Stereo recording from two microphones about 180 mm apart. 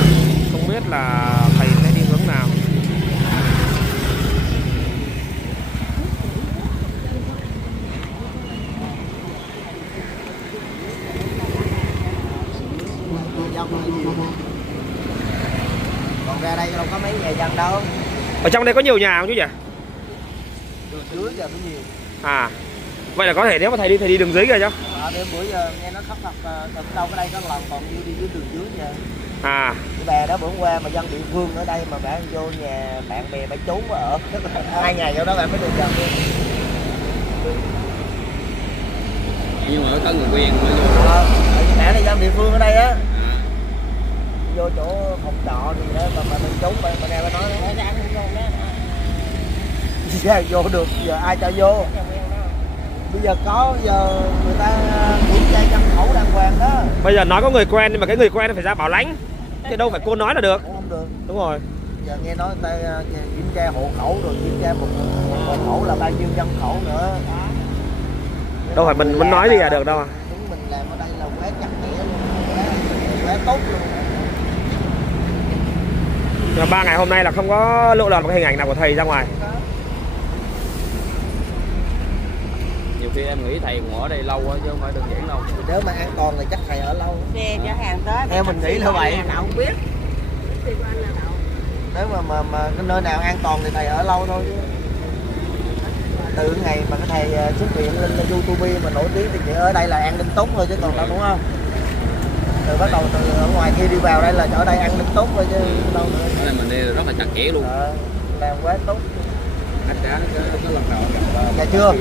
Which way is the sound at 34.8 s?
10° left (ahead or behind).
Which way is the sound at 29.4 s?
5° left (ahead or behind).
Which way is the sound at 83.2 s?
20° right (ahead or behind).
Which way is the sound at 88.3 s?
5° right (ahead or behind).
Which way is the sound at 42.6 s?
5° left (ahead or behind).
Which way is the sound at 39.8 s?
70° right (ahead or behind).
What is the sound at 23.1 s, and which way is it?
Speech, 5° left (ahead or behind).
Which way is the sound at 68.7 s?
15° left (ahead or behind).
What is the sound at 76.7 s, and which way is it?
Speech, 15° left (ahead or behind).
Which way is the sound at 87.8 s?
15° left (ahead or behind).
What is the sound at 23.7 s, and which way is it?
Speech, 25° left (ahead or behind).